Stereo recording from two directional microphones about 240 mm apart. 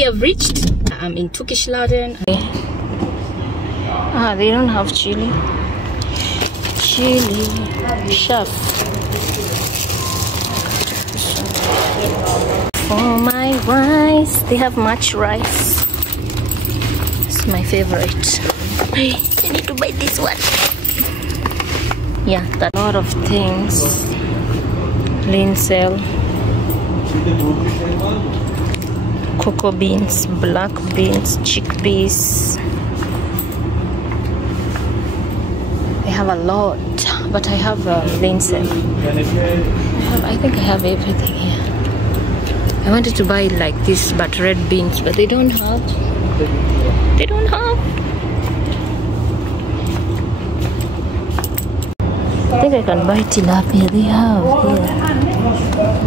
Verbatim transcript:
We have reached. I'm in Türkischladen. Ah, they don't have chili. Chili chef. For my rice, they have much rice. It's my favorite. I need to buy this one. Yeah, that lot of things. Linseed, cocoa beans, black beans, chickpeas. They have a lot, but I have uh, linseed. I have, I think I have everything here. I wanted to buy like this, but red beans, but they don't have. They don't have. I think I can buy tilapia. They have here.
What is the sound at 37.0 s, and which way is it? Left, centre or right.
Vehicle, centre.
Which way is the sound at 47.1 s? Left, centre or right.
Centre.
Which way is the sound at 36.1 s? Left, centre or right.
Centre.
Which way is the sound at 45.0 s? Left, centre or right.
Left.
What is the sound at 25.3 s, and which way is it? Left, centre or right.
A woman's voice, centre.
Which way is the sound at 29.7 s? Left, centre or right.
Centre.